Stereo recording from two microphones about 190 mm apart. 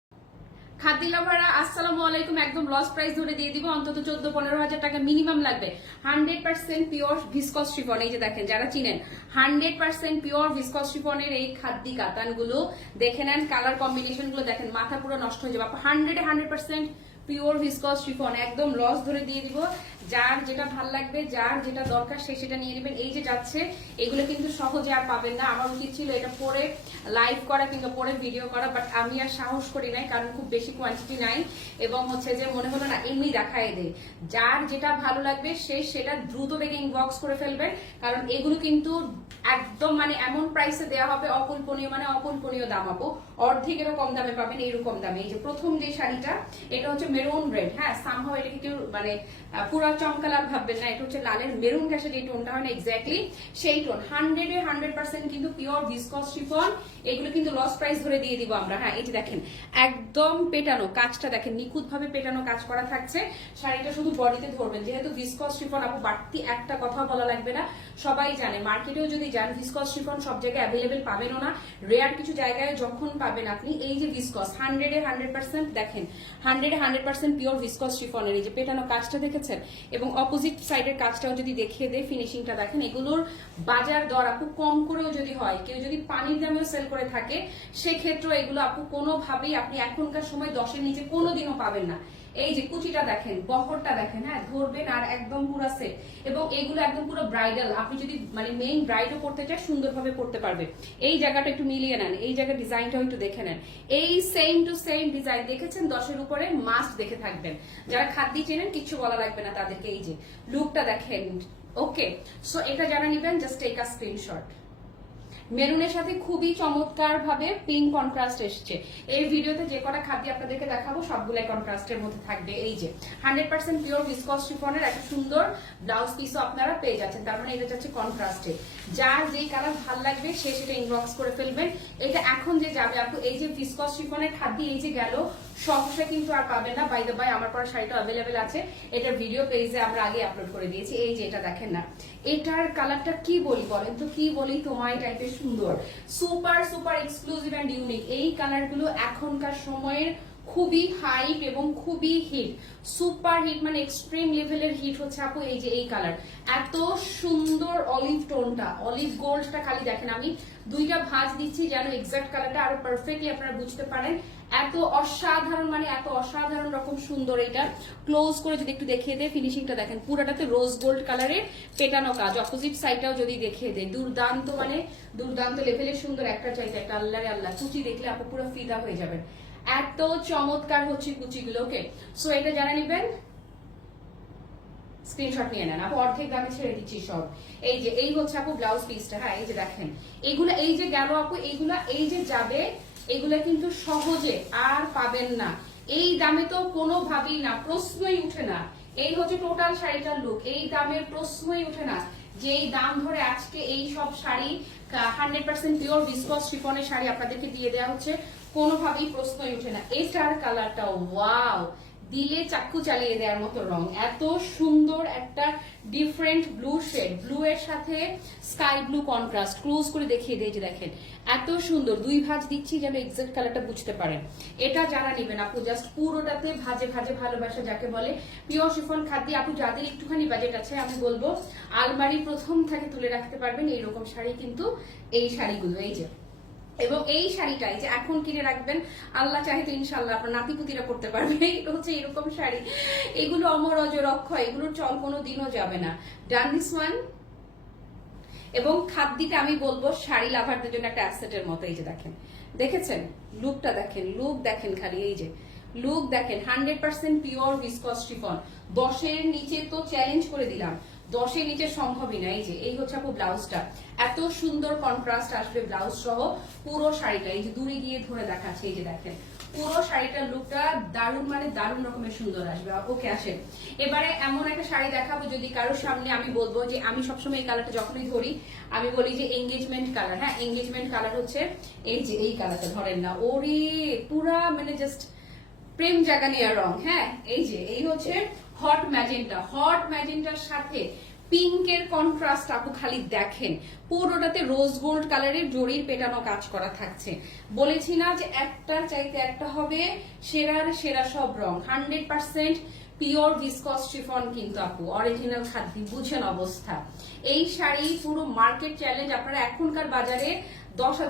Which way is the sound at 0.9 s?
20° right (ahead or behind).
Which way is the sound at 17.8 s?
15° right (ahead or behind).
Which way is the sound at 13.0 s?
20° right (ahead or behind).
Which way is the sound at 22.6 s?
20° right (ahead or behind).